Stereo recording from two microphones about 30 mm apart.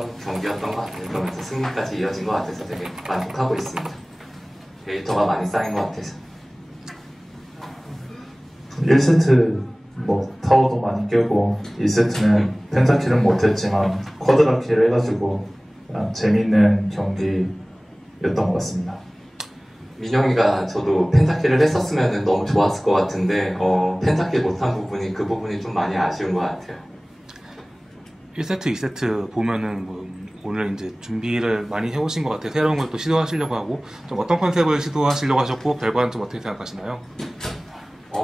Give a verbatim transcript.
경기였던 것 같아요. 그러면서 승리까지 이어진 것 같아서 되게 만족하고 있습니다. 데이터가 많이 쌓인 것 같아서. 일 세트 뭐 타워도 많이 깨고 이 세트는 펜타킬은 못했지만 쿼드라킬 해가지고 재밌는 경기였던 것 같습니다. 민영이가 저도 펜타킬을 했었으면 너무 좋았을 것 같은데 어, 펜타킬 못한 부분이 그 부분이 좀 많이 아쉬운 것 같아요. 일 세트, 이 세트 보면은 뭐 오늘 이제 준비를 많이 해오신 것 같아요. 새로운 걸 또 시도하시려고 하고 좀 어떤 컨셉을 시도하시려고 하셨고 결과는 좀 어떻게 생각하시나요?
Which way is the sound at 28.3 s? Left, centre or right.
Right.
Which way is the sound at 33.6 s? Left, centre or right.
Centre.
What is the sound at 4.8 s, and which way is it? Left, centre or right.
Speech, centre.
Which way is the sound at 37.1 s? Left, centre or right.
Centre.